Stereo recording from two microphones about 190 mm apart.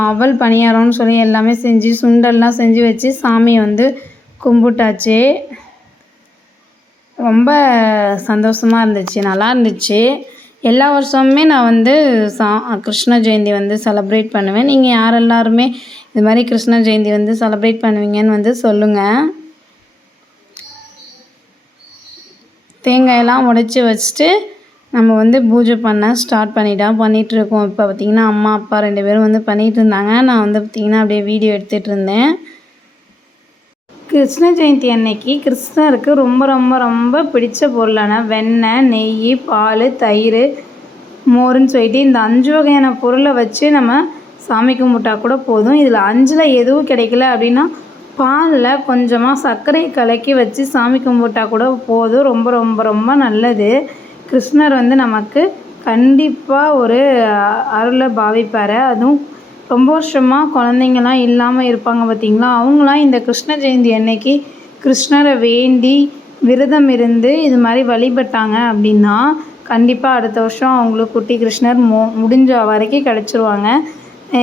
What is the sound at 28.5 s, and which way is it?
Speech, 20° right (ahead or behind).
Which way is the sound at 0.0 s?
10° left (ahead or behind).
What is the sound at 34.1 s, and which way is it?
A woman's voice, 10° left (ahead or behind).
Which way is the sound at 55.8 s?
5° left (ahead or behind).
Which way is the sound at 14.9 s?
20° right (ahead or behind).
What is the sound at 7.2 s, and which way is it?
A woman's voice, 5° left (ahead or behind).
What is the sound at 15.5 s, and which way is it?
A woman's voice, 5° left (ahead or behind).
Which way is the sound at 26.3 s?
20° right (ahead or behind).